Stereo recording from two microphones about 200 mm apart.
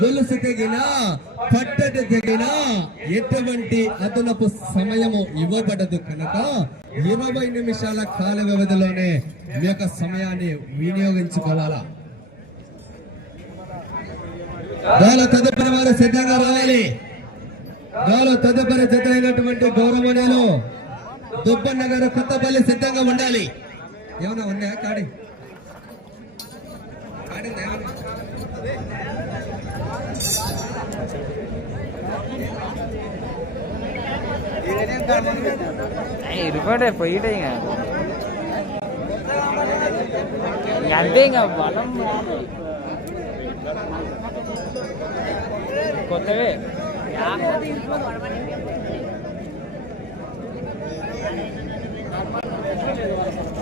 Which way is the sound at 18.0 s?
55° right (ahead or behind).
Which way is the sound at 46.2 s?
30° left (ahead or behind).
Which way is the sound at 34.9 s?
60° left (ahead or behind).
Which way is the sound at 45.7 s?
40° left (ahead or behind).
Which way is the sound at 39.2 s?
40° left (ahead or behind).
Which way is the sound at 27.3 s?
50° right (ahead or behind).